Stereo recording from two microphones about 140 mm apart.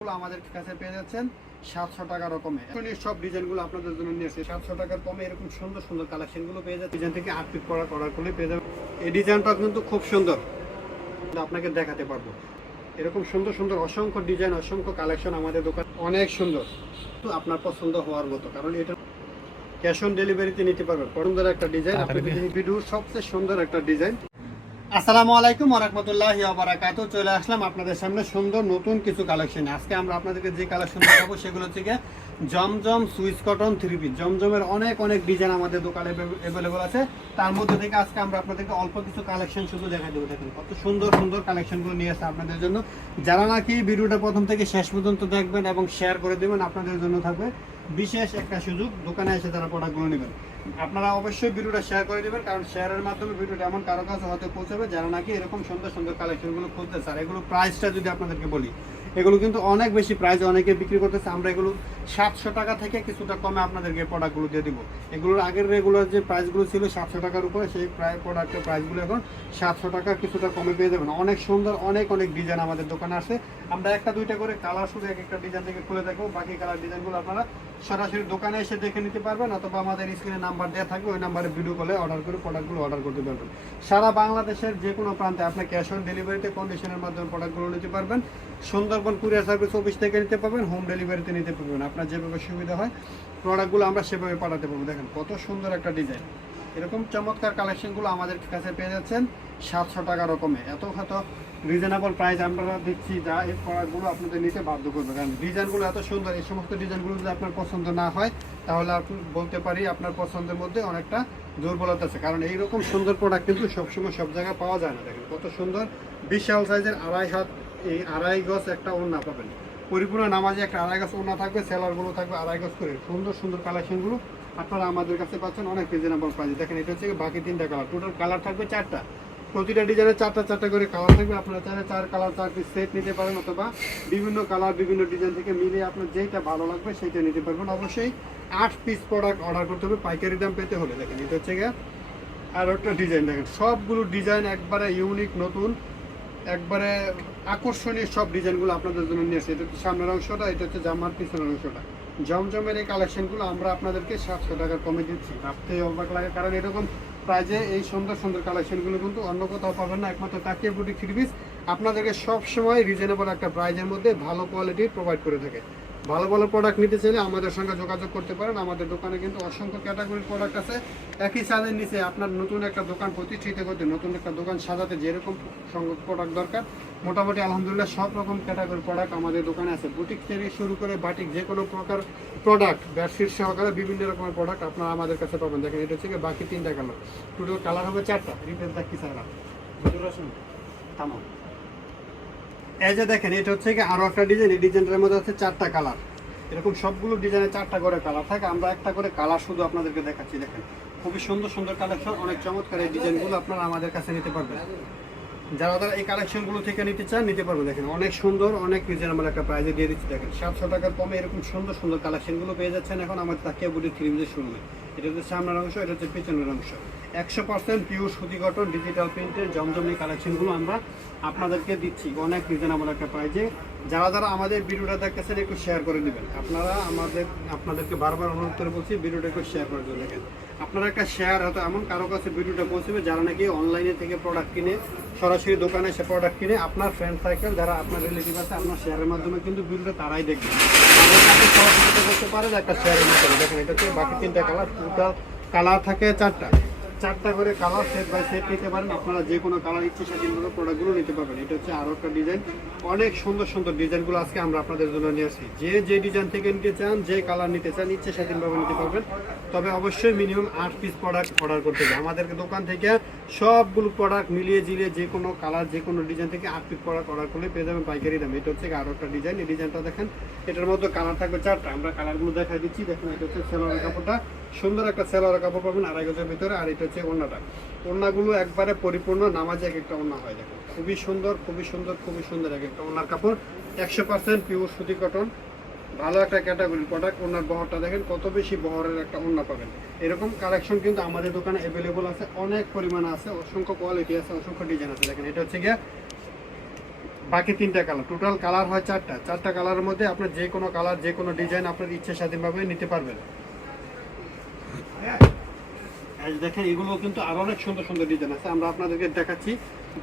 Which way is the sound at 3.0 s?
Centre (ahead or behind).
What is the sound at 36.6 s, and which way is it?
Speech, centre (ahead or behind).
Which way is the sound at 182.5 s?
Centre (ahead or behind).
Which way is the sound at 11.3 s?
10° left (ahead or behind).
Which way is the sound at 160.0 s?
5° right (ahead or behind).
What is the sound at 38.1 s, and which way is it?
Speech, 15° right (ahead or behind).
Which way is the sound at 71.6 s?
10° left (ahead or behind).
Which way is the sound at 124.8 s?
Centre (ahead or behind).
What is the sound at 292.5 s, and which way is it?
Speech, 5° right (ahead or behind).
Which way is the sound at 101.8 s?
5° right (ahead or behind).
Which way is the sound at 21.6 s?
15° left (ahead or behind).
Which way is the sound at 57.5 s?
5° left (ahead or behind).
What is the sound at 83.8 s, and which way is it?
A man's voice, centre (ahead or behind).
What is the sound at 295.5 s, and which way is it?
Speech, 10° right (ahead or behind).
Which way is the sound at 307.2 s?
Centre (ahead or behind).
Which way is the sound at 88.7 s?
Centre (ahead or behind).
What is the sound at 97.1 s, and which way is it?
Speech, 5° left (ahead or behind).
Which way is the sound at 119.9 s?
Centre (ahead or behind).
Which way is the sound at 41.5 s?
Centre (ahead or behind).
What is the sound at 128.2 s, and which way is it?
Speech, 5° left (ahead or behind).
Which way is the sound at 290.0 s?
Centre (ahead or behind).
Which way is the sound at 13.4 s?
10° left (ahead or behind).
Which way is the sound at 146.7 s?
Centre (ahead or behind).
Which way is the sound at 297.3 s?
Centre (ahead or behind).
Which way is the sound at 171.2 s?
5° left (ahead or behind).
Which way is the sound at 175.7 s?
5° left (ahead or behind).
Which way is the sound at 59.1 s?
10° left (ahead or behind).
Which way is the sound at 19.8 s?
5° left (ahead or behind).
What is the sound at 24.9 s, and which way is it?
Speech, 5° left (ahead or behind).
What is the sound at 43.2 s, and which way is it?
Speech, 10° left (ahead or behind).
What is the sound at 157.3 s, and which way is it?
Speech, 5° right (ahead or behind).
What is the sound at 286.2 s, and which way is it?
Speech, centre (ahead or behind).